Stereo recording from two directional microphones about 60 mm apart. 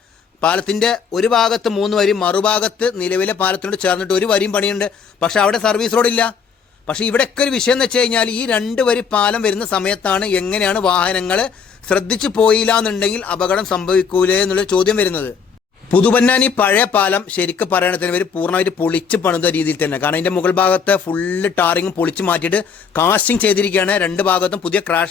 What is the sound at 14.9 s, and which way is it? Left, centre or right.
A man's voice, left.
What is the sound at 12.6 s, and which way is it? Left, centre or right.
Speech, centre.